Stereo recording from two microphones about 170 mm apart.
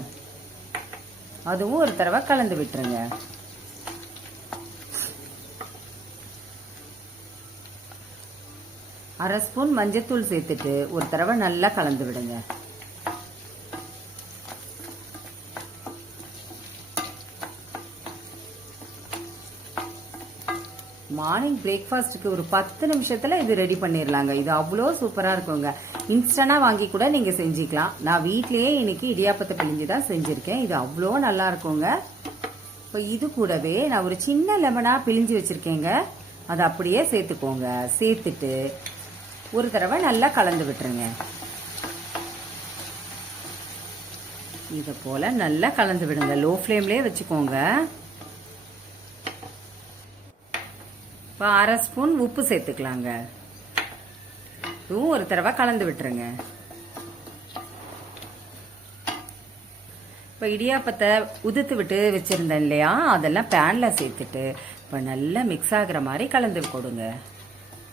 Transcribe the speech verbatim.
அதுவும் ஒரு தடவை கலந்து விட்டுருங்க. அரை ஸ்பூன் மஞ்சத்தூள் சேர்த்துட்டு ஒரு தடவை நல்லா கலந்து விடுங்க. மார்னிங் பிரேக்ஃபாஸ்ட்டுக்கு ஒரு பத்து நிமிஷத்துல இது ரெடி பண்ணிடலாங்க. இது அவ்வளோ சூப்பரா இருக்குங்க. இன்ஸ்டன்டா வாங்கி கூட நீங்க செஞ்சுக்கலாம். நான் வீட்லயே இன்னைக்கு இடியாப்பத்தை பிழிஞ்சு தான் செஞ்சிருக்கேன். இது அவ்வளோ நல்லா இருக்குங்க. இப்போ இது கூடவே நான் ஒரு சின்ன லெமனா பிழிஞ்சு வச்சிருக்கேங்க. அதை அப்படியே சேர்த்துக்கோங்க. சேர்த்துட்டு ஒரு தடவை நல்லா கலந்து விட்டுருங்க. இதை போல நல்லா கலந்து விடுங்க. லோ ஃப்ளேம்லயே வச்சுக்கோங்க. இப்போ அரை ஸ்பூன் உப்பு சேர்த்துக்கலாங்க. இதுவும் ஒரு தடவை கலந்து விட்டுருங்க. இப்போ இடியாப்பத்தை உதுத்து விட்டு வச்சிருந்தேன் இல்லையா, அதெல்லாம் பேன்ல சேர்த்துட்டு இப்போ நல்லா மிக்ஸ் ஆகுற மாதிரி கலந்து கொடுங்க.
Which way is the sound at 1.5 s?
15° right (ahead or behind).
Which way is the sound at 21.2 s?
15° right (ahead or behind).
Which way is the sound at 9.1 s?
15° right (ahead or behind).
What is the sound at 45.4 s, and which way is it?
Speech, 10° right (ahead or behind).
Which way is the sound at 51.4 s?
10° right (ahead or behind).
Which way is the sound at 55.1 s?
10° right (ahead or behind).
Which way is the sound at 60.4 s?
10° right (ahead or behind).